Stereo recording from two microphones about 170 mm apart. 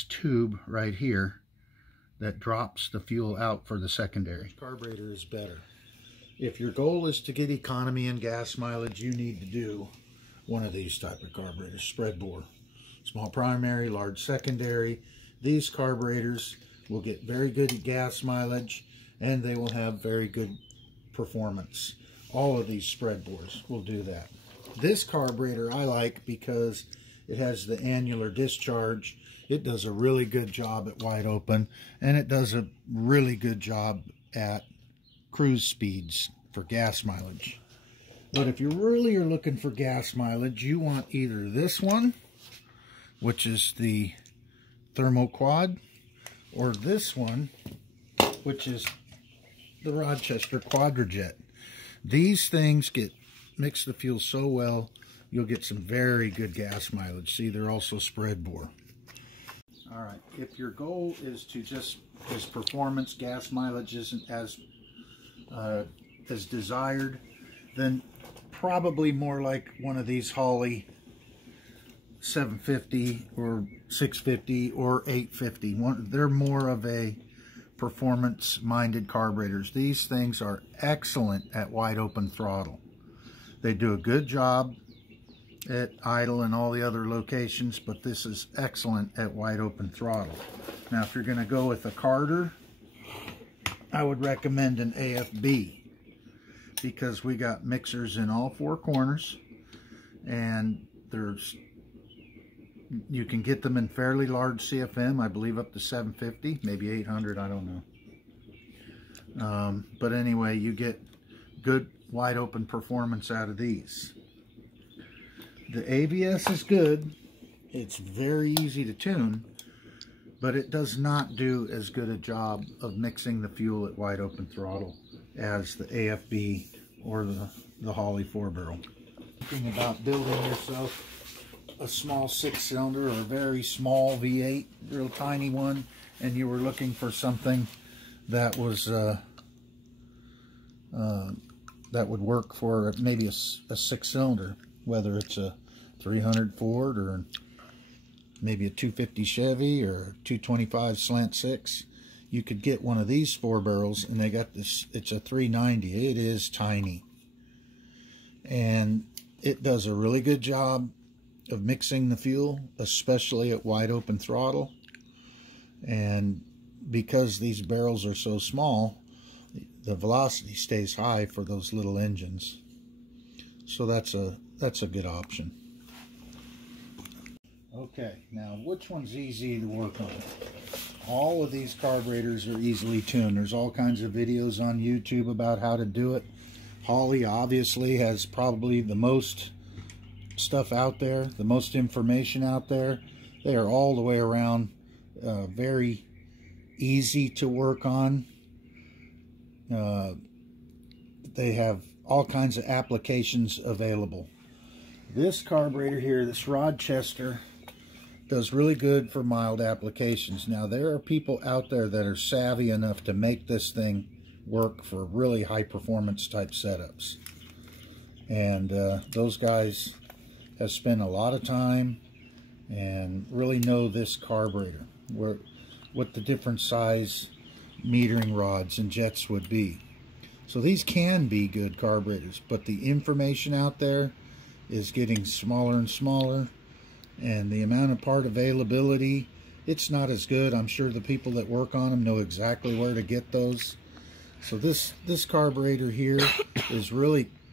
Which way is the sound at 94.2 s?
15° left (ahead or behind).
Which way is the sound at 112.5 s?
20° left (ahead or behind).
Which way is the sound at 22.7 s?
40° left (ahead or behind).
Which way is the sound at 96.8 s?
20° left (ahead or behind).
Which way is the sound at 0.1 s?
Centre (ahead or behind).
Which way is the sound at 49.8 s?
75° left (ahead or behind).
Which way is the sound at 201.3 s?
40° right (ahead or behind).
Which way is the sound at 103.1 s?
20° left (ahead or behind).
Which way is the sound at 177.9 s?
55° right (ahead or behind).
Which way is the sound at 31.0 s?
50° left (ahead or behind).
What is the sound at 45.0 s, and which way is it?
Speech, 60° left (ahead or behind).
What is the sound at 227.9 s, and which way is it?
Speech, 45° right (ahead or behind).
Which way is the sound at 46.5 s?
75° left (ahead or behind).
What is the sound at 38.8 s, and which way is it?
Speech, 45° left (ahead or behind).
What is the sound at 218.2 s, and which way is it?
Speech, 40° right (ahead or behind).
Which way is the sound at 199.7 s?
40° right (ahead or behind).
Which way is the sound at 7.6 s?
10° left (ahead or behind).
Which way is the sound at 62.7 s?
20° left (ahead or behind).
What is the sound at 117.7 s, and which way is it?
Speech, 35° left (ahead or behind).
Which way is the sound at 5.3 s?
55° left (ahead or behind).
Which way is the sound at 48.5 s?
90° left.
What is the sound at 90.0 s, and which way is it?
Speech, 10° left (ahead or behind).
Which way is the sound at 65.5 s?
25° left (ahead or behind).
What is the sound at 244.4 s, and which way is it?
Speech, 40° right (ahead or behind).